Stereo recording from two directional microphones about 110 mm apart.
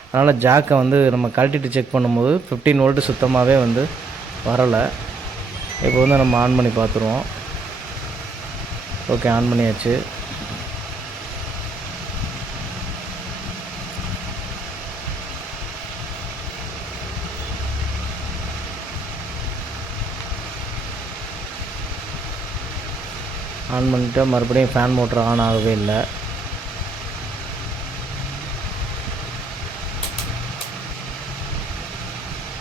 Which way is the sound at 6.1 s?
15° right (ahead or behind).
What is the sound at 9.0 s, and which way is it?
Speech, 20° right (ahead or behind).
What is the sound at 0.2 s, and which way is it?
Speech, 20° right (ahead or behind).